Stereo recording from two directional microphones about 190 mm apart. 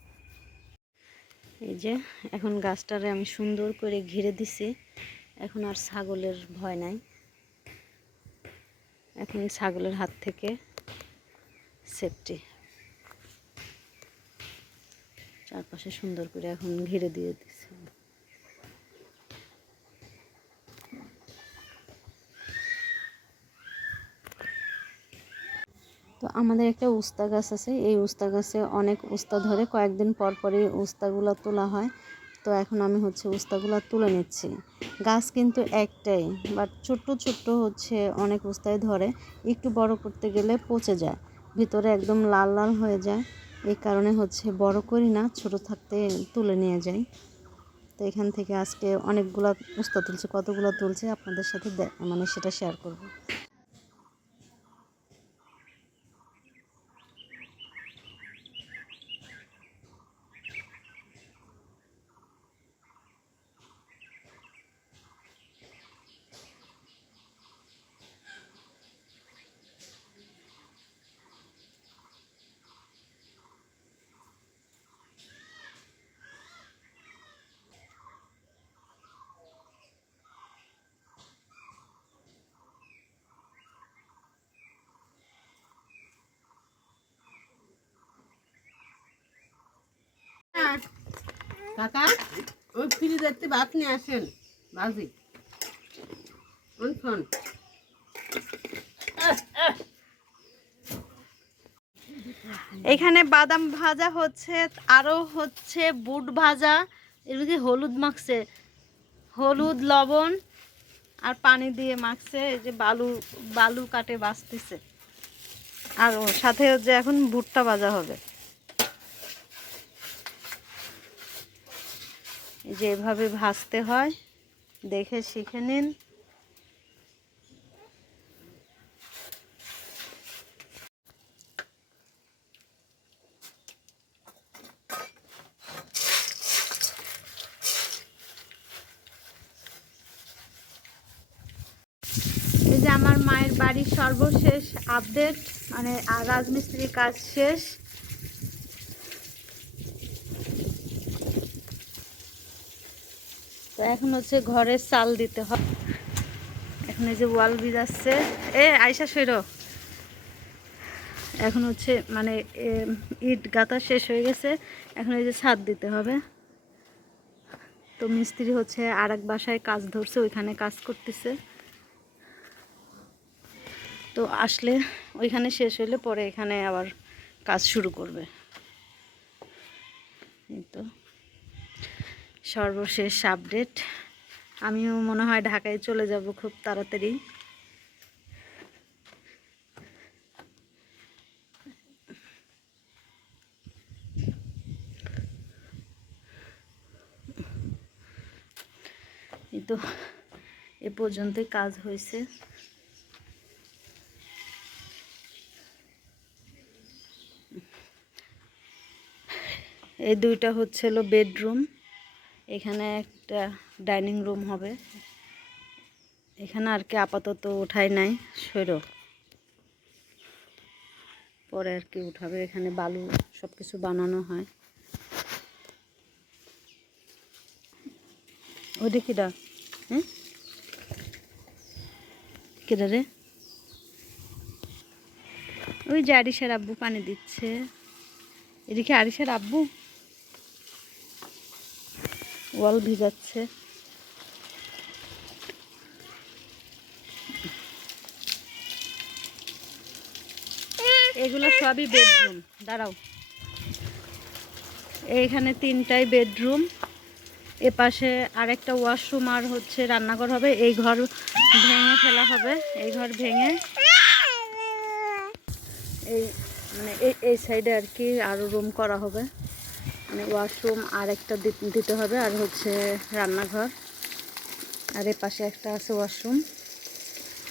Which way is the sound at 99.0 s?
40° right (ahead or behind).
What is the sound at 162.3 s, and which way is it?
A woman's voice, 10° right (ahead or behind).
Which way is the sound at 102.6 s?
Centre (ahead or behind).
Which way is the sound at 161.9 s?
5° left (ahead or behind).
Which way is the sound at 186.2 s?
5° left (ahead or behind).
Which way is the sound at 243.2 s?
10° left (ahead or behind).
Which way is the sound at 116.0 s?
10° left (ahead or behind).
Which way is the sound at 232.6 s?
Centre (ahead or behind).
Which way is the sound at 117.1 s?
10° left (ahead or behind).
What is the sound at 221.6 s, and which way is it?
Speech, 15° right (ahead or behind).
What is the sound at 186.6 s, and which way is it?
Speech, 5° right (ahead or behind).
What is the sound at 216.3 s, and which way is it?
Speech, 5° right (ahead or behind).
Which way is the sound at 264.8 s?
15° right (ahead or behind).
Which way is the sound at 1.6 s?
5° right (ahead or behind).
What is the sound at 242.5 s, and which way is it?
Speech, 25° left (ahead or behind).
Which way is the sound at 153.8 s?
30° left (ahead or behind).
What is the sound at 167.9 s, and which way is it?
A woman's voice, centre (ahead or behind).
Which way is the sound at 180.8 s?
5° right (ahead or behind).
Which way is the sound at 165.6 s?
20° left (ahead or behind).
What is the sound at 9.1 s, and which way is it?
Speech, centre (ahead or behind).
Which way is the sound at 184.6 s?
20° right (ahead or behind).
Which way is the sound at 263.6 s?
15° right (ahead or behind).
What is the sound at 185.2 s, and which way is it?
Speech, 5° right (ahead or behind).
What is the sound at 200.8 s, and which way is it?
A woman's voice, centre (ahead or behind).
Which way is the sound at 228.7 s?
Centre (ahead or behind).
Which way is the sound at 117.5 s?
Centre (ahead or behind).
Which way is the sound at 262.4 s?
Centre (ahead or behind).